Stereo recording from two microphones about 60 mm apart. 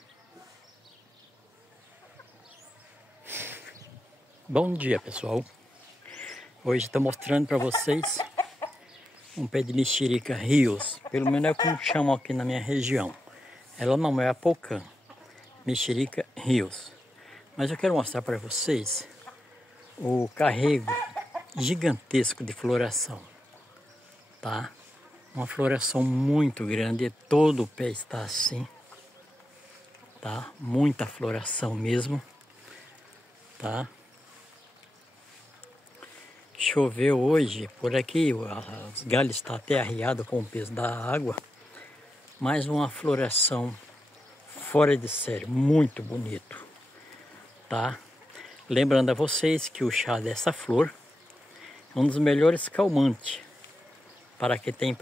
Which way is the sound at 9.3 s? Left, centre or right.
Centre.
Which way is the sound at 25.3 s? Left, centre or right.
Centre.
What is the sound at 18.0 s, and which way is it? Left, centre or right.
Speech, centre.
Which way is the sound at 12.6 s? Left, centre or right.
Centre.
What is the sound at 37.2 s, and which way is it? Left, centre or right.
Speech, centre.